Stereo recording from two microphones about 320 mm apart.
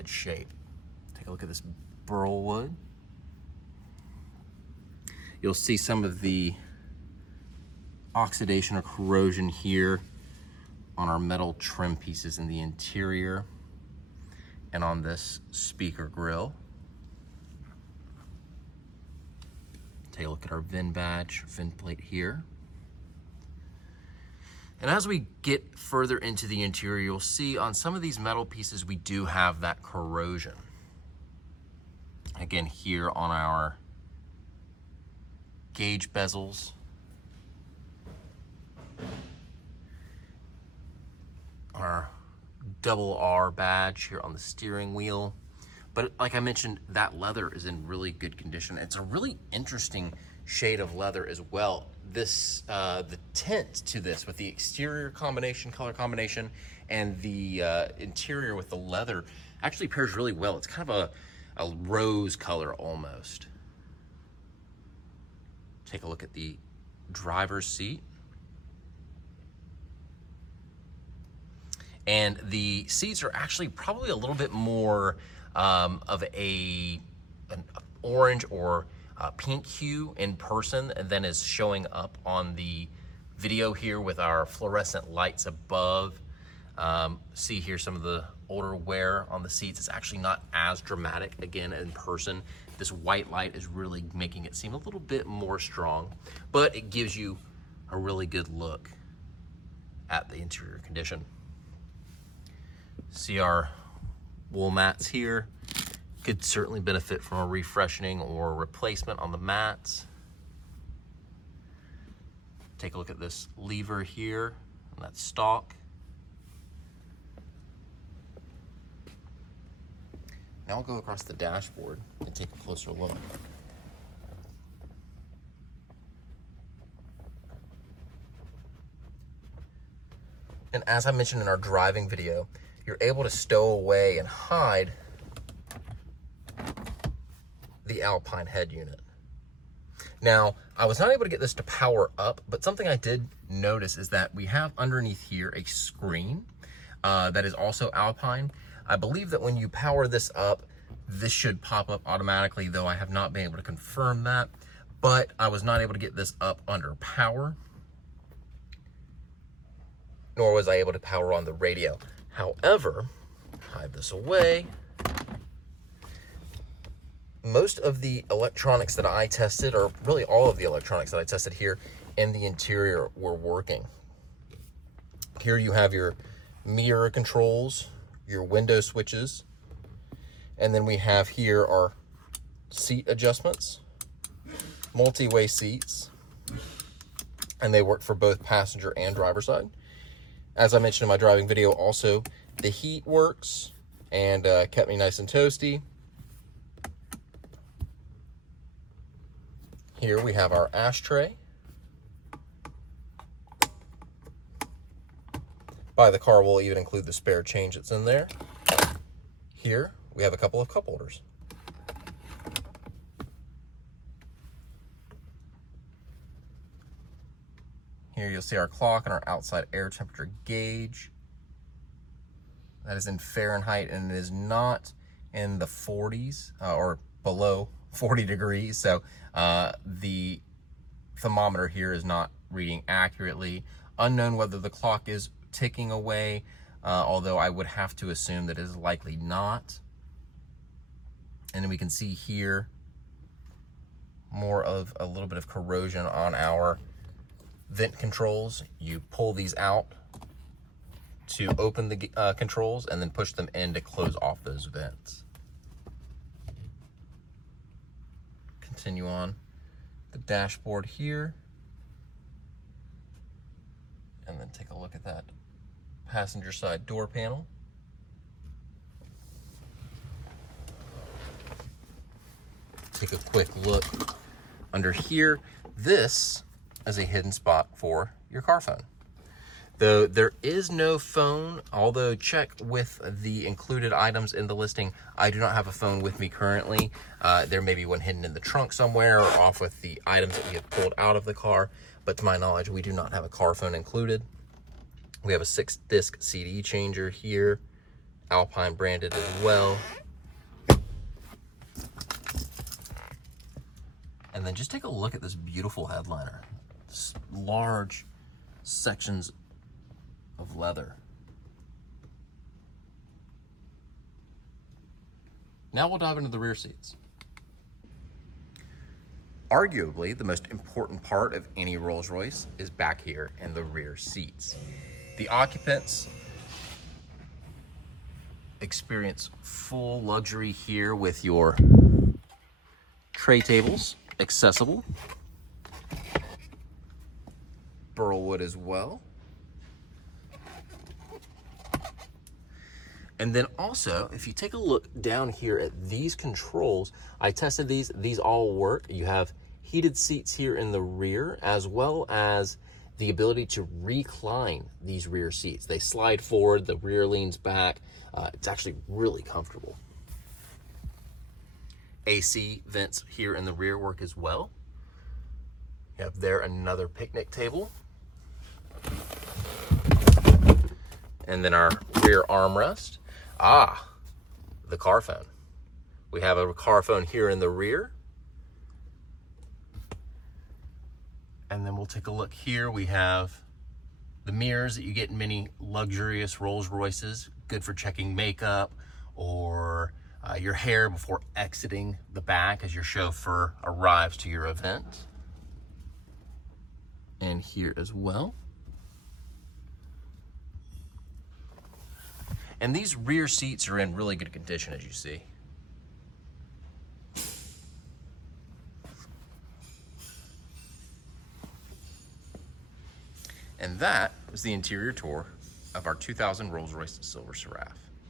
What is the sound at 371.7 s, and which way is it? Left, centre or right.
Speech, centre.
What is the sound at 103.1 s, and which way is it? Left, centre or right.
Speech, centre.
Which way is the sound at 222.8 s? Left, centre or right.
Centre.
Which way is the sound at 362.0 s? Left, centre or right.
Centre.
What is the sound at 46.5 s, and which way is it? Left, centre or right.
Speech, centre.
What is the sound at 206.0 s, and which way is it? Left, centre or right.
Speech, centre.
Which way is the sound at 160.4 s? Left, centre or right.
Centre.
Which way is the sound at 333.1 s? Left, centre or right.
Centre.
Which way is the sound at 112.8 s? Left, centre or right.
Centre.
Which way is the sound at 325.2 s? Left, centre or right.
Centre.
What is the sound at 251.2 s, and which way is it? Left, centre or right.
Speech, centre.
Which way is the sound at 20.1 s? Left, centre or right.
Centre.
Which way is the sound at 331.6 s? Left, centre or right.
Left.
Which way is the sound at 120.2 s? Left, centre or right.
Centre.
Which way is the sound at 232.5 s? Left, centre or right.
Centre.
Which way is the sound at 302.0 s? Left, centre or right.
Centre.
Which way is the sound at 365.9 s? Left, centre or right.
Centre.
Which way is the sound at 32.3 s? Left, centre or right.
Centre.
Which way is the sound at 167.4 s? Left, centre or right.
Centre.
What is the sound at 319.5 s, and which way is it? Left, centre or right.
Speech, centre.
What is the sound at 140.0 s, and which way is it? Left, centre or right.
Speech, centre.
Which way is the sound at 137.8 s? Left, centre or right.
Centre.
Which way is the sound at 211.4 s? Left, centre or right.
Centre.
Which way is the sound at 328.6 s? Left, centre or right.
Centre.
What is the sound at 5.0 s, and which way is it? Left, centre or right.
Speech, centre.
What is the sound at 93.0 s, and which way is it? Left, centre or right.
Speech, centre.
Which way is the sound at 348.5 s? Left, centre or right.
Centre.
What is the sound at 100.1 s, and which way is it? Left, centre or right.
Speech, centre.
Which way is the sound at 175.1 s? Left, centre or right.
Centre.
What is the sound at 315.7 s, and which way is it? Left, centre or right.
Speech, centre.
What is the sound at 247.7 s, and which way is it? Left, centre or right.
Speech, centre.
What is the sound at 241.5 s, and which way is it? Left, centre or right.
Speech, centre.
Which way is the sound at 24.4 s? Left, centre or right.
Centre.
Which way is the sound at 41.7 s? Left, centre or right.
Centre.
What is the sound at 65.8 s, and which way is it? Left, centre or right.
Speech, centre.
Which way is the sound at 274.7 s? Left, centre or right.
Centre.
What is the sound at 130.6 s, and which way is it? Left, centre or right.
Speech, centre.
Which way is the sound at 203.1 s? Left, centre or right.
Centre.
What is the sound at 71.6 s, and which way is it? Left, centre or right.
Speech, centre.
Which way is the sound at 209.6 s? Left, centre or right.
Centre.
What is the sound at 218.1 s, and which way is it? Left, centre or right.
Speech, centre.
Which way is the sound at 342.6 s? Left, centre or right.
Centre.